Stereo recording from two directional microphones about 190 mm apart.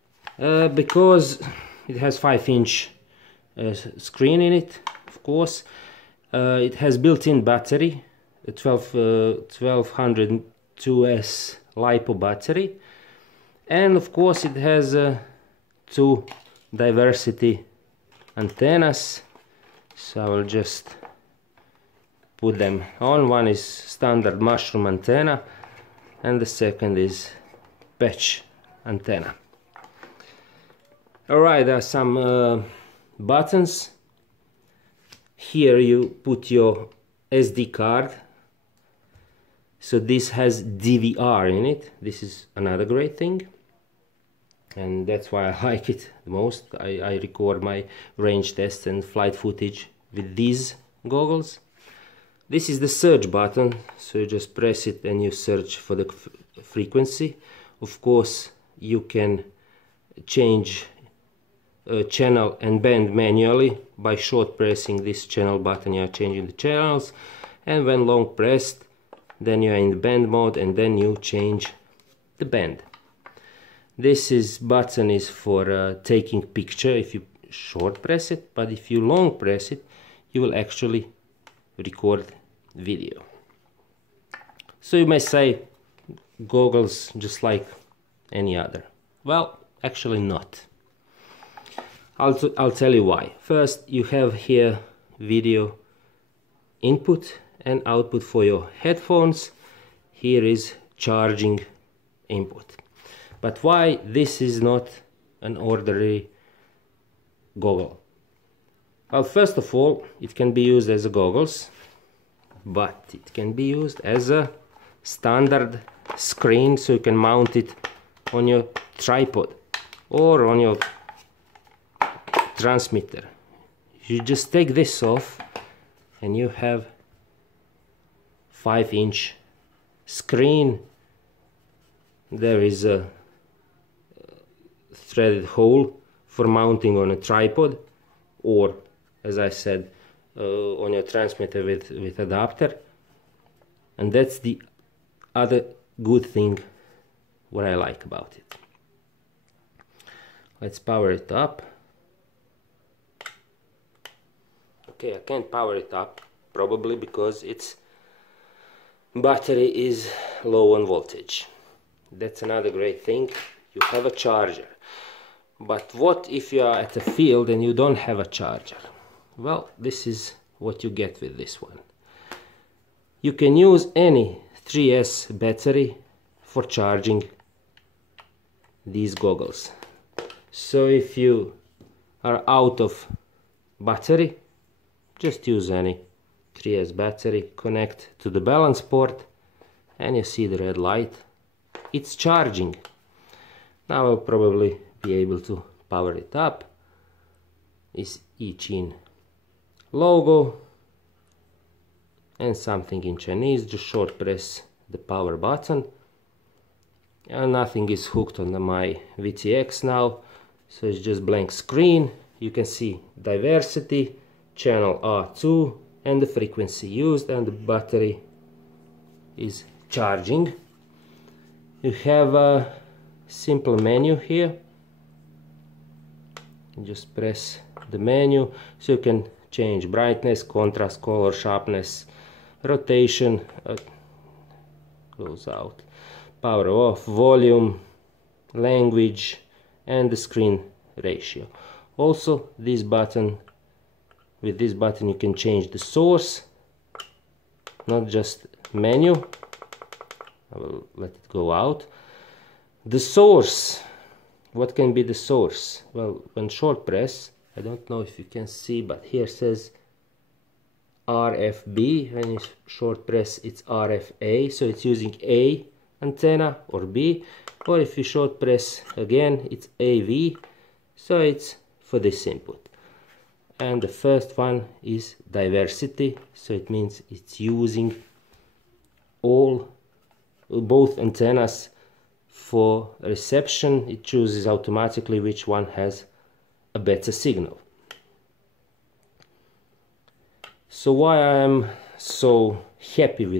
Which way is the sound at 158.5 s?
35° left (ahead or behind).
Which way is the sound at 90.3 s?
40° left (ahead or behind).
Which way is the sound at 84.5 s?
40° left (ahead or behind).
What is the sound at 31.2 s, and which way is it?
Speech, 50° left (ahead or behind).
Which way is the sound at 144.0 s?
40° left (ahead or behind).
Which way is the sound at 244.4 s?
30° left (ahead or behind).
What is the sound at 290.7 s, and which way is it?
Speech, 30° left (ahead or behind).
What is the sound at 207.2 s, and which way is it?
Speech, 30° left (ahead or behind).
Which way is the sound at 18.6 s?
45° left (ahead or behind).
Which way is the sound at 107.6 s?
40° left (ahead or behind).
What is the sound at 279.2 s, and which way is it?
Speech, 35° left (ahead or behind).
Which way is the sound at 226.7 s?
35° left (ahead or behind).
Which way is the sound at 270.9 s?
35° left (ahead or behind).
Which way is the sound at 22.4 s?
50° left (ahead or behind).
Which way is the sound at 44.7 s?
50° left (ahead or behind).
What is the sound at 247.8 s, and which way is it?
Speech, 30° left (ahead or behind).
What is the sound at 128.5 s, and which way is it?
Speech, 40° left (ahead or behind).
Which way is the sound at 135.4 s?
45° left (ahead or behind).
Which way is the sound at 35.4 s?
40° left (ahead or behind).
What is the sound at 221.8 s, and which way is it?
Speech, 35° left (ahead or behind).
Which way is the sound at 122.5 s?
45° left (ahead or behind).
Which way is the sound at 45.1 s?
45° left (ahead or behind).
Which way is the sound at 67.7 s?
45° left (ahead or behind).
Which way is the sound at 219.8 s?
15° left (ahead or behind).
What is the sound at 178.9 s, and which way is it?
Speech, 35° left (ahead or behind).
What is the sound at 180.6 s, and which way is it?
Speech, 40° left (ahead or behind).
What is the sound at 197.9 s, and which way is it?
Speech, 20° left (ahead or behind).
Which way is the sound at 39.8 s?
40° left (ahead or behind).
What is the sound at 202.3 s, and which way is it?
Speech, 30° left (ahead or behind).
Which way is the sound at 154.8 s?
25° left (ahead or behind).